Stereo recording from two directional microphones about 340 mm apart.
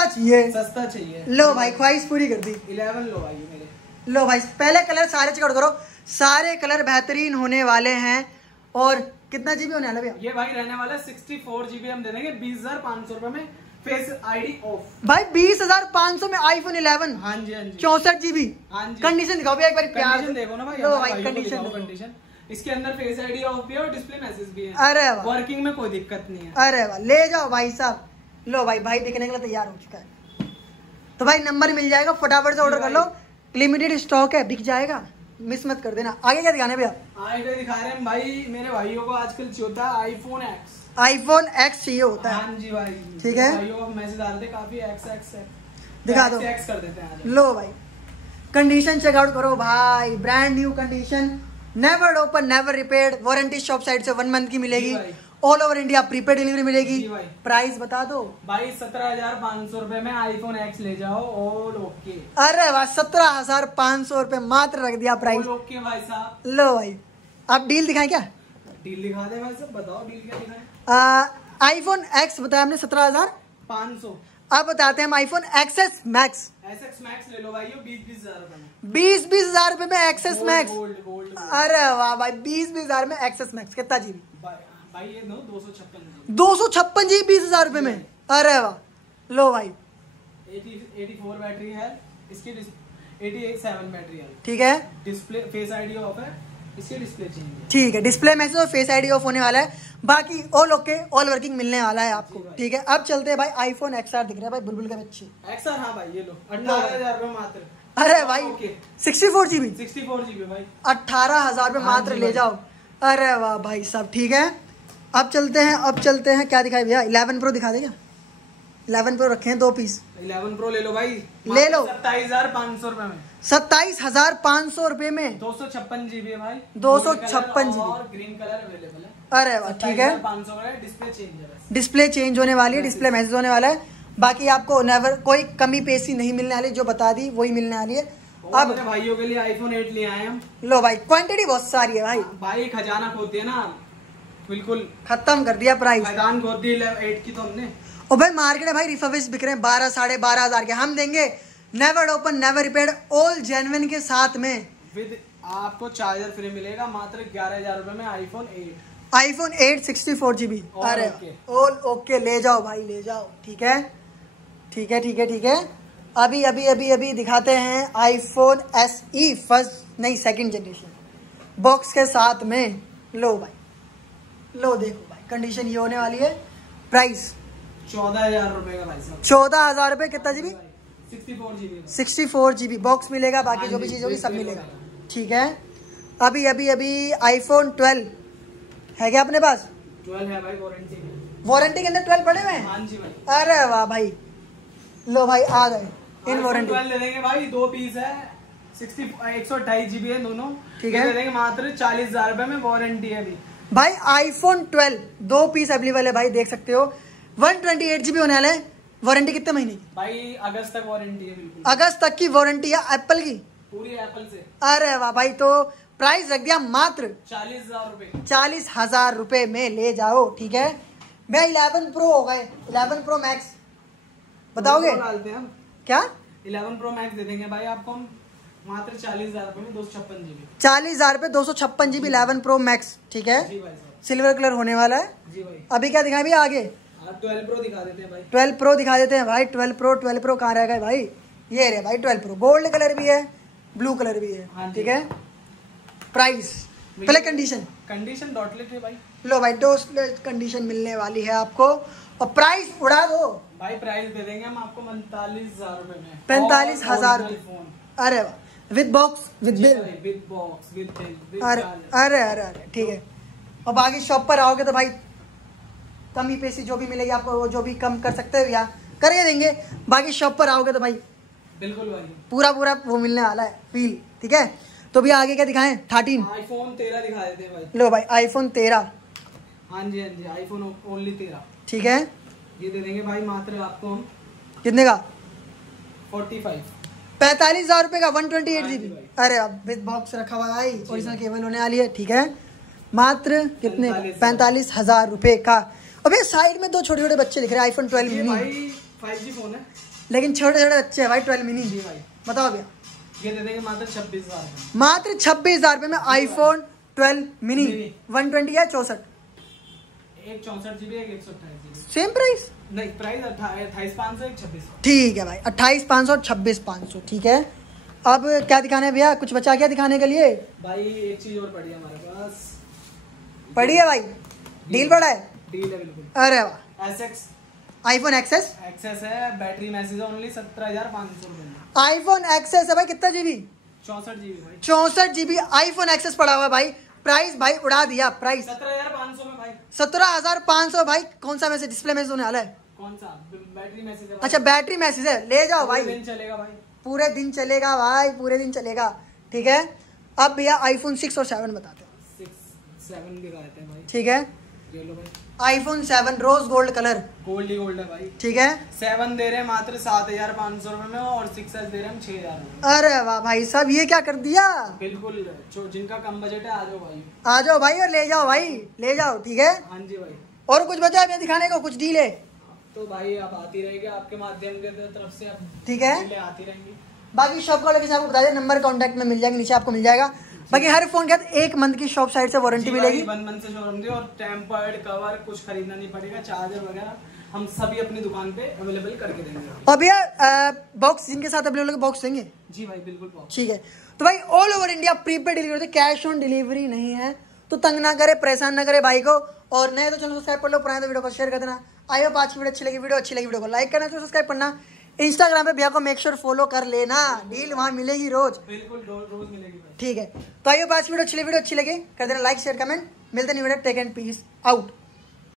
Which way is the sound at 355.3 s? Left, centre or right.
Centre.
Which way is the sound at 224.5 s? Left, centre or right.
Centre.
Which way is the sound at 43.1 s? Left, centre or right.
Centre.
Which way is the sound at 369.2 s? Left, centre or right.
Centre.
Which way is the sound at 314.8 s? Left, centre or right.
Centre.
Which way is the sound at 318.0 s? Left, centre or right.
Centre.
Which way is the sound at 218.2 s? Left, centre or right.
Centre.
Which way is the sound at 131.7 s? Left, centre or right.
Centre.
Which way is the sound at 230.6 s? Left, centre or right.
Centre.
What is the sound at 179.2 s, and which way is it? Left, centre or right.
Speech, centre.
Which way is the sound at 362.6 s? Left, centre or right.
Centre.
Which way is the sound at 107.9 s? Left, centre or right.
Centre.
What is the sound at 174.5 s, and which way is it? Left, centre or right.
A woman's voice, centre.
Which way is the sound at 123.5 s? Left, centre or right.
Centre.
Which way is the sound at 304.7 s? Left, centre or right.
Centre.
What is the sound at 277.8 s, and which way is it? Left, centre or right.
A man's voice, centre.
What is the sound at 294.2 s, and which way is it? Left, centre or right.
Speech, centre.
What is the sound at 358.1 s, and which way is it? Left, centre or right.
A woman's voice, centre.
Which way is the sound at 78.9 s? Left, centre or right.
Centre.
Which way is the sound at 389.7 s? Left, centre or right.
Centre.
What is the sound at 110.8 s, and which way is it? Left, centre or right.
A woman's voice, centre.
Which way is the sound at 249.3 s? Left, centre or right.
Centre.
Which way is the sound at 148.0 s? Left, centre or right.
Centre.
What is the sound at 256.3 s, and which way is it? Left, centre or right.
A man's voice, centre.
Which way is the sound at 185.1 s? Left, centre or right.
Centre.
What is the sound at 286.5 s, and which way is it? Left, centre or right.
A man's voice, centre.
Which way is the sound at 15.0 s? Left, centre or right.
Centre.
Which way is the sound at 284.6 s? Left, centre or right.
Centre.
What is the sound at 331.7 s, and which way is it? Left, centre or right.
A woman's voice, centre.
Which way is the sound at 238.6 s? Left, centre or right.
Centre.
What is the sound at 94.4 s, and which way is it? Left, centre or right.
Speech, centre.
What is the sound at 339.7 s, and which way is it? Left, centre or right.
A woman's voice, centre.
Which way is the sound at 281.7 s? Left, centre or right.
Centre.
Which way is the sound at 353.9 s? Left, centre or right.
Centre.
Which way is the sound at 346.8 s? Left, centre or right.
Centre.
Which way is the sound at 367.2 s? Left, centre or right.
Centre.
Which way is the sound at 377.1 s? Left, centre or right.
Centre.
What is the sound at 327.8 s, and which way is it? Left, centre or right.
A woman's voice, centre.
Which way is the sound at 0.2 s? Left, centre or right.
Centre.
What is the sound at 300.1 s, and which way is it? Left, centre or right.
A woman's voice, centre.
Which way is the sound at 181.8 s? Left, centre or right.
Centre.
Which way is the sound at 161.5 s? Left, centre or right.
Centre.